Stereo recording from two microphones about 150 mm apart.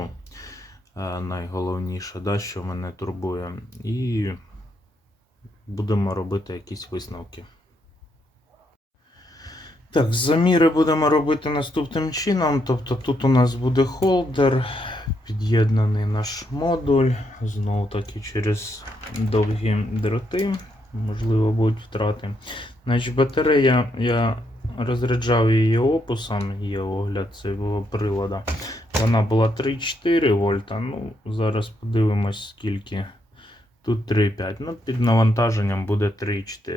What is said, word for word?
найголовніше, да, що мене турбує. І будемо робити якісь висновки. Так, заміри будемо робити наступним чином. Тобто тут у нас буде холдер, під'єднаний наш модуль, знову таки через довгі дроти, можливо будуть втрати. Значить, батарея, я розряджав її опусом, є огляд цього приладу. Вона була три цілих чотири вольта, ну зараз подивимось скільки. Тут три цілих п'ять, ну під навантаженням буде три цілих чотири.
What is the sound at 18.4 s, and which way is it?
Speech, 20° left (ahead or behind).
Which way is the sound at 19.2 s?
40° left (ahead or behind).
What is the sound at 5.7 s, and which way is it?
Speech, 25° left (ahead or behind).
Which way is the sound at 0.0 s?
20° left (ahead or behind).